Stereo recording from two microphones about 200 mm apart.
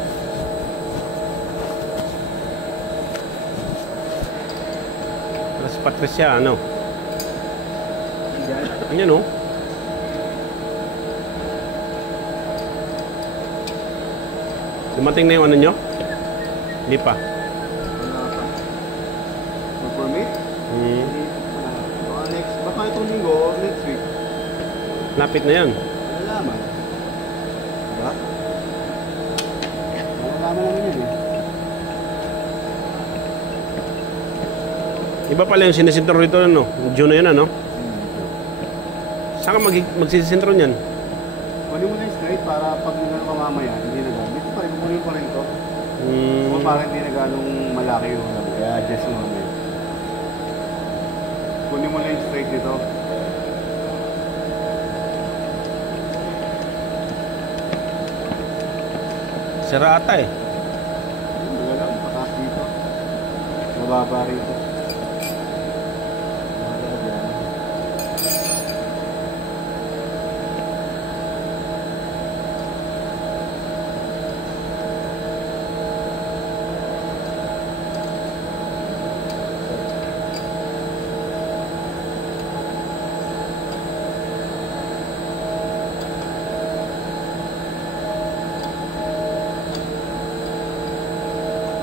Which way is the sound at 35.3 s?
65° right (ahead or behind).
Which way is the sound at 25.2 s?
65° right (ahead or behind).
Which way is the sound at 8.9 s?
65° right (ahead or behind).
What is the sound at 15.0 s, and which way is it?
Speech, 60° right (ahead or behind).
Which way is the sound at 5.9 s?
60° right (ahead or behind).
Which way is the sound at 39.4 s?
60° right (ahead or behind).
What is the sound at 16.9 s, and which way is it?
Speech, 60° right (ahead or behind).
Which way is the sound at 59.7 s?
60° right (ahead or behind).